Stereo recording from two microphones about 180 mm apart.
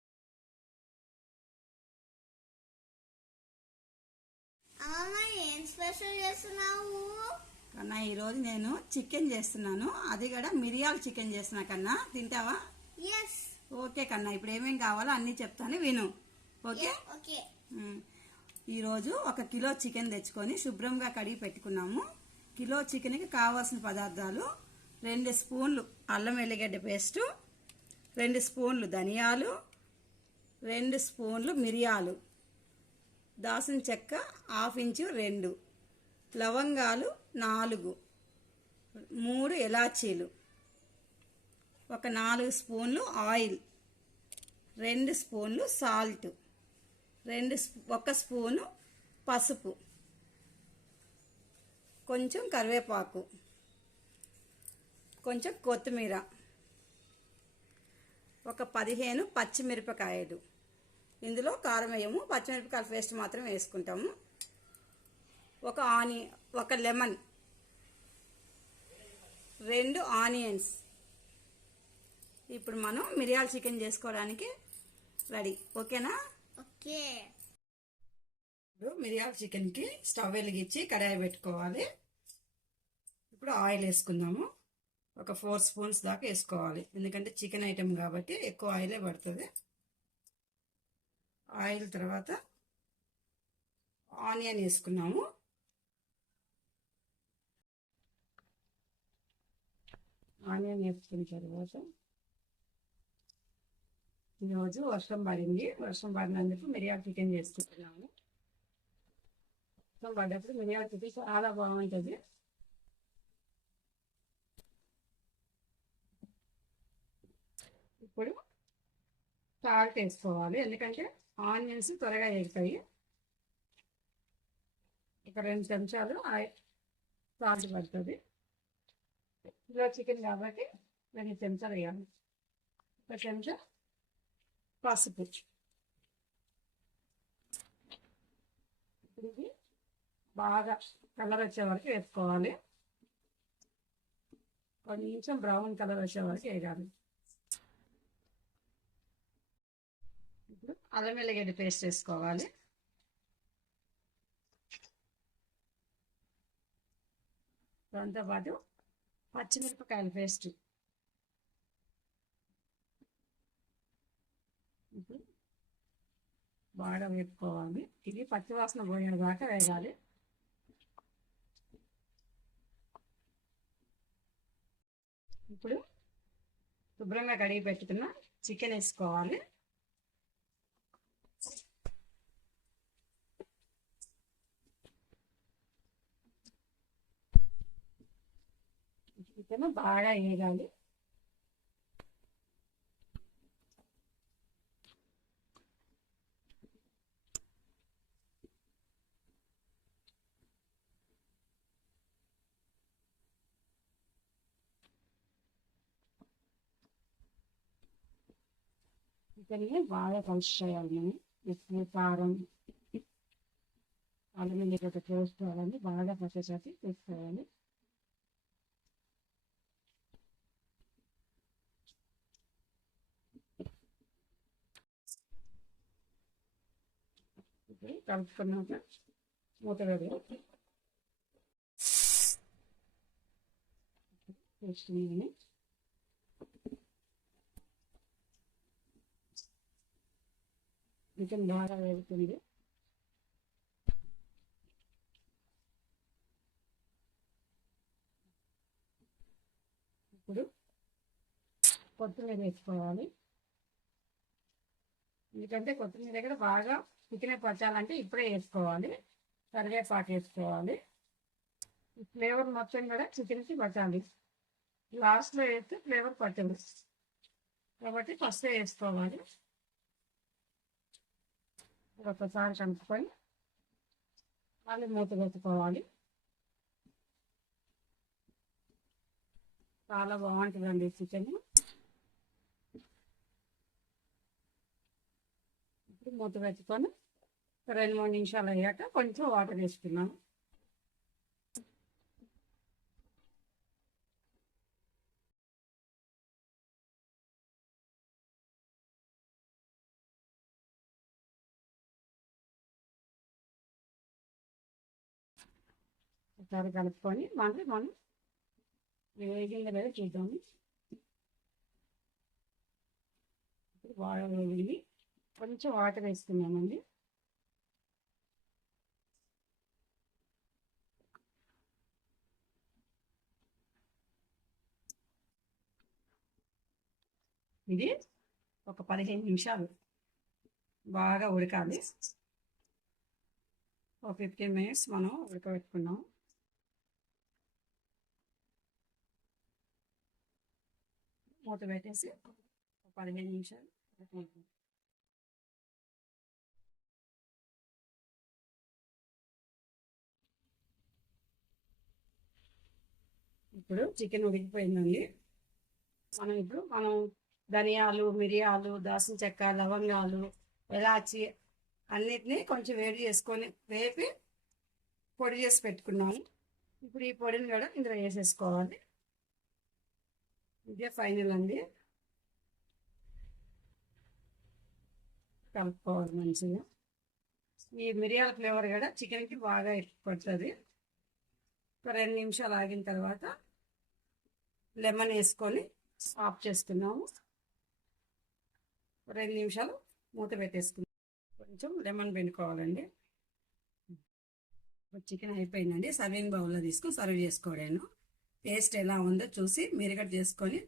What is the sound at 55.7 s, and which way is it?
A woman's voice, 5° left (ahead or behind).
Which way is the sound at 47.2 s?
Centre (ahead or behind).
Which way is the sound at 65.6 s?
10° left (ahead or behind).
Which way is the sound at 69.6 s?
15° left (ahead or behind).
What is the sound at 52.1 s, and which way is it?
A woman's voice, 10° left (ahead or behind).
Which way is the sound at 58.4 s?
Centre (ahead or behind).